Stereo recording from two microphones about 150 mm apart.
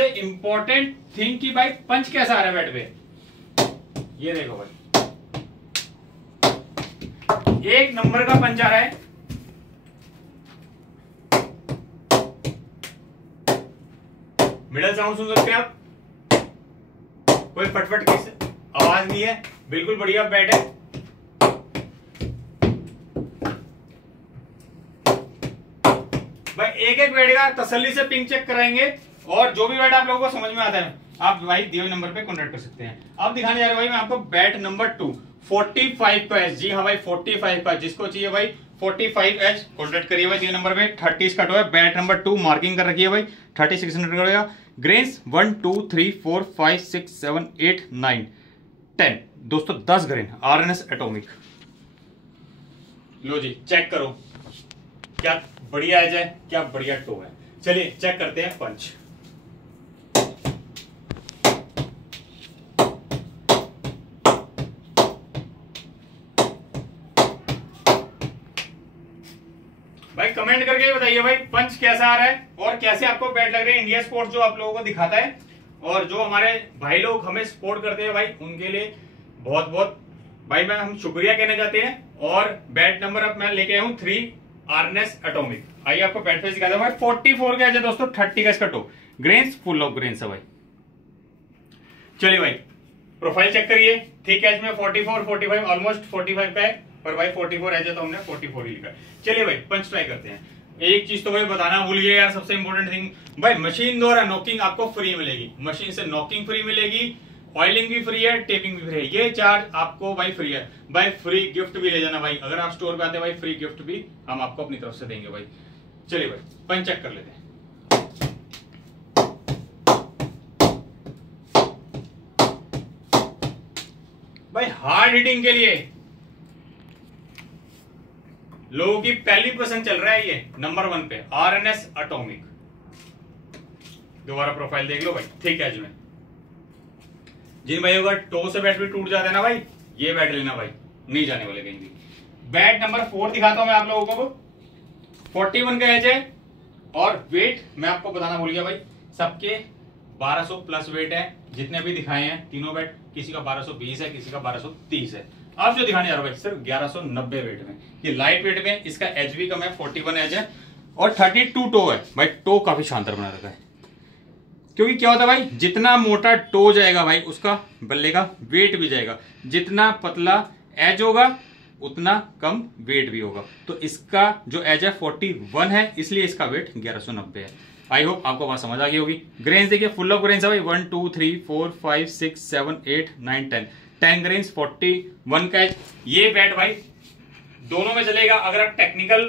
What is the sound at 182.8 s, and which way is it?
Speech, 25° left (ahead or behind).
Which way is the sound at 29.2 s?
10° right (ahead or behind).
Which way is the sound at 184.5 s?
10° left (ahead or behind).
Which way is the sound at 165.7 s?
25° left (ahead or behind).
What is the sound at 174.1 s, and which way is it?
Speech, 10° left (ahead or behind).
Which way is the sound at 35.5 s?
10° right (ahead or behind).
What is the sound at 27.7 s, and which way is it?
A man's voice, 10° right (ahead or behind).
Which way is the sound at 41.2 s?
10° left (ahead or behind).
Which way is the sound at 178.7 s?
20° left (ahead or behind).